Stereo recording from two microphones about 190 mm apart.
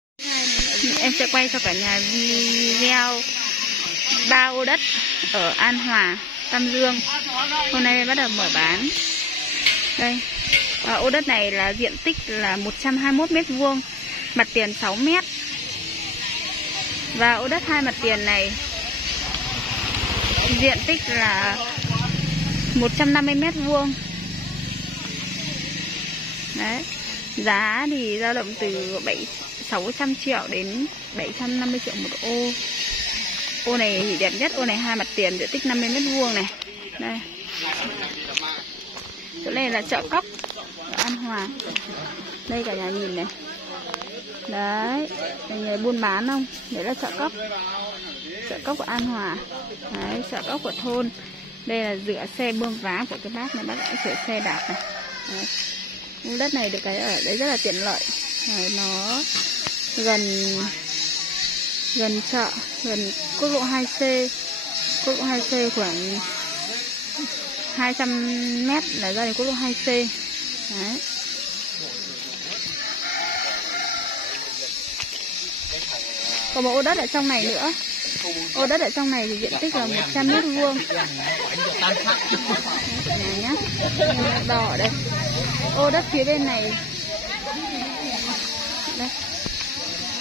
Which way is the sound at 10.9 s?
5° left (ahead or behind).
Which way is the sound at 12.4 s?
5° left (ahead or behind).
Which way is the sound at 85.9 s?
15° right (ahead or behind).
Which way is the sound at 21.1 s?
Centre (ahead or behind).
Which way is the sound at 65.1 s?
15° right (ahead or behind).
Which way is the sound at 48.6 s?
10° right (ahead or behind).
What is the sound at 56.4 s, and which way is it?
Speech, 20° right (ahead or behind).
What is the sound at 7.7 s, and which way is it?
Speech, 5° right (ahead or behind).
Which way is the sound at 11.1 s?
10° right (ahead or behind).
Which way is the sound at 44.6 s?
15° right (ahead or behind).